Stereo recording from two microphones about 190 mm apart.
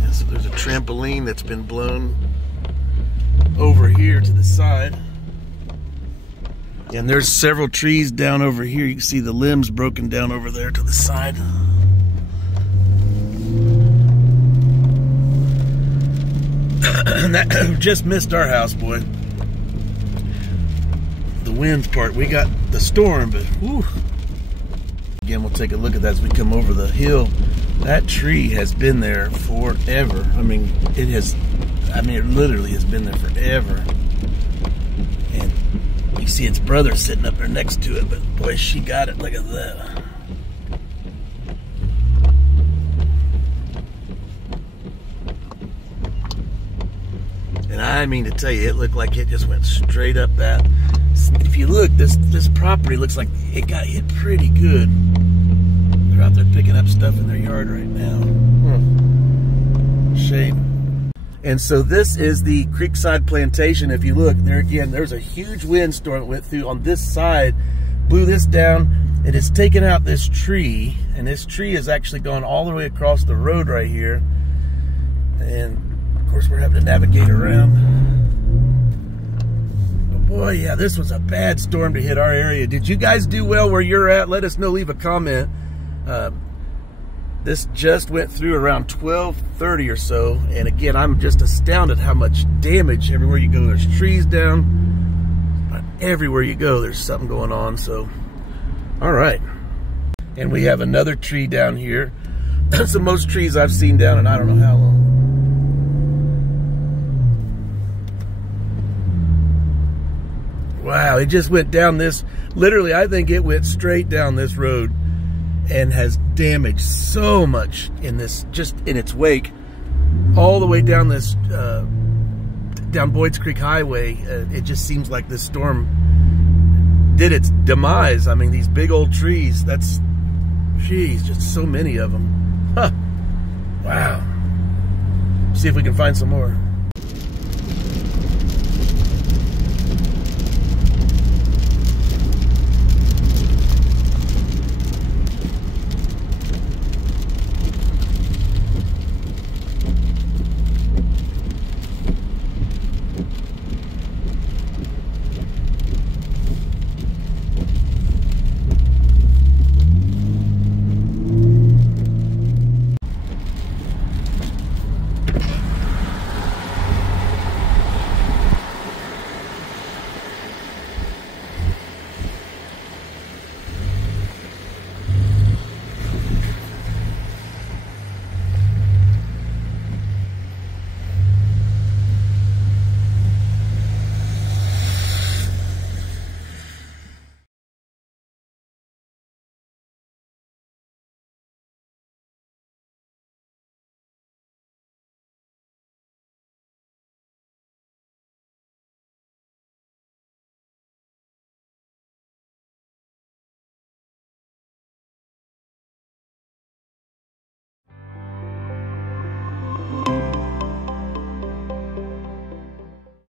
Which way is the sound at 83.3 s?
15° right (ahead or behind).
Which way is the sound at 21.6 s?
15° right (ahead or behind).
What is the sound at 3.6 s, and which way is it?
Speech, 5° left (ahead or behind).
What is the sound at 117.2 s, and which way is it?
Speech, 10° right (ahead or behind).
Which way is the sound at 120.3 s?
20° right (ahead or behind).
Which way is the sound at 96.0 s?
15° right (ahead or behind).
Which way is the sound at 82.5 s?
25° right (ahead or behind).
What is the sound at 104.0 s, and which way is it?
Speech, 20° right (ahead or behind).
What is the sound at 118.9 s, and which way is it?
Speech, centre (ahead or behind).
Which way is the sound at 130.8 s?
10° right (ahead or behind).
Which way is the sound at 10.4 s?
25° right (ahead or behind).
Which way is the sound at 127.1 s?
10° right (ahead or behind).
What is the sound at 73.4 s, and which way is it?
Speech, 15° right (ahead or behind).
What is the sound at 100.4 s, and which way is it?
Speech, centre (ahead or behind).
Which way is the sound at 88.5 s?
15° right (ahead or behind).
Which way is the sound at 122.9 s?
10° right (ahead or behind).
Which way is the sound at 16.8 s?
10° right (ahead or behind).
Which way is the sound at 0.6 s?
Centre (ahead or behind).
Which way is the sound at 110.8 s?
10° right (ahead or behind).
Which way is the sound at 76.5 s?
15° right (ahead or behind).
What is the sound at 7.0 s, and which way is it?
Speech, 25° right (ahead or behind).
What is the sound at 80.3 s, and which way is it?
Speech, 20° right (ahead or behind).